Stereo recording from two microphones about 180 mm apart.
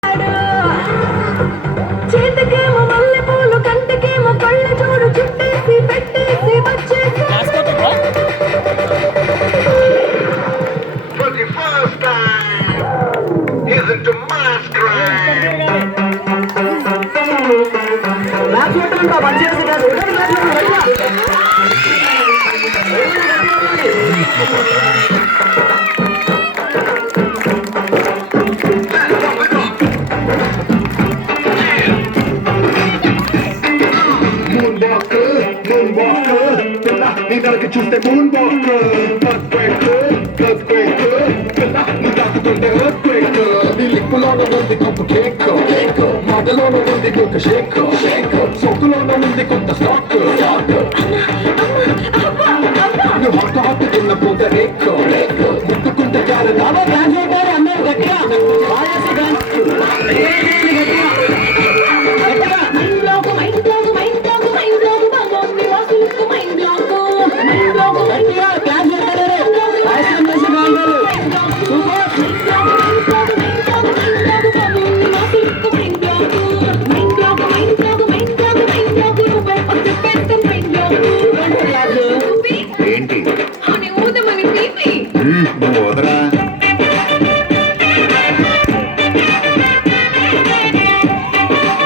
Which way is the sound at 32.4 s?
40° left (ahead or behind).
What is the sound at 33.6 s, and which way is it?
Music, 60° left (ahead or behind).